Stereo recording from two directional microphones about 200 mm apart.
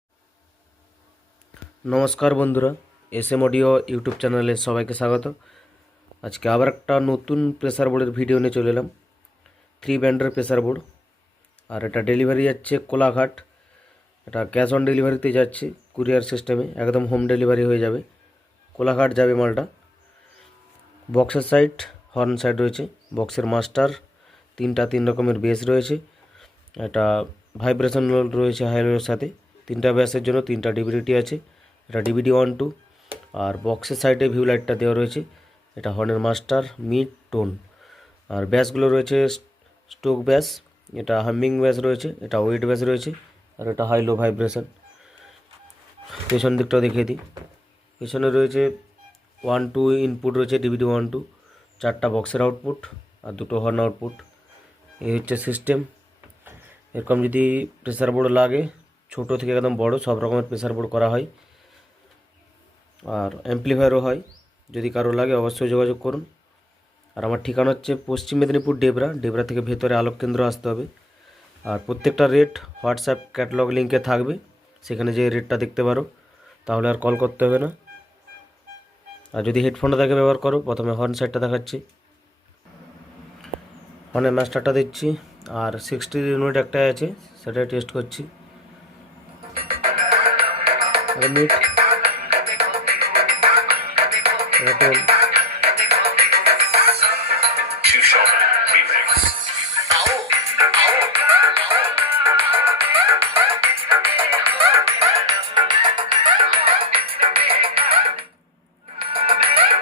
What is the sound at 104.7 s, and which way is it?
Music, 30° right (ahead or behind).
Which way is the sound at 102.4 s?
25° right (ahead or behind).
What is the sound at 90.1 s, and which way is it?
Music, 30° right (ahead or behind).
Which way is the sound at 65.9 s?
Centre (ahead or behind).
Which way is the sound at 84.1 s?
Centre (ahead or behind).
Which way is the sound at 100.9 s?
25° right (ahead or behind).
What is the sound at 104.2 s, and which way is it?
Music, 10° right (ahead or behind).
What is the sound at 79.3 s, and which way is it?
Speech, centre (ahead or behind).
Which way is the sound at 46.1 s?
Centre (ahead or behind).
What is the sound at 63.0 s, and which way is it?
Speech, centre (ahead or behind).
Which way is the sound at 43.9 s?
15° right (ahead or behind).